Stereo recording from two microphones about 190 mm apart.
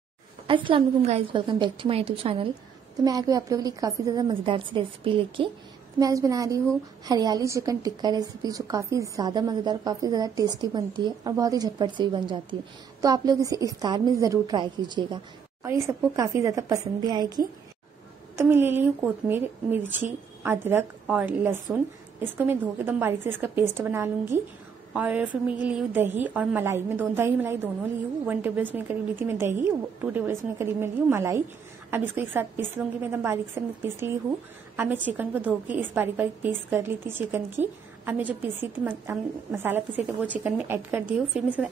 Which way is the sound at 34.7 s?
10° right (ahead or behind).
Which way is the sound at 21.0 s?
10° right (ahead or behind).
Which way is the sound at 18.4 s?
10° right (ahead or behind).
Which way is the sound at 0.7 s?
30° right (ahead or behind).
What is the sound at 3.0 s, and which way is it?
A woman's voice, 20° right (ahead or behind).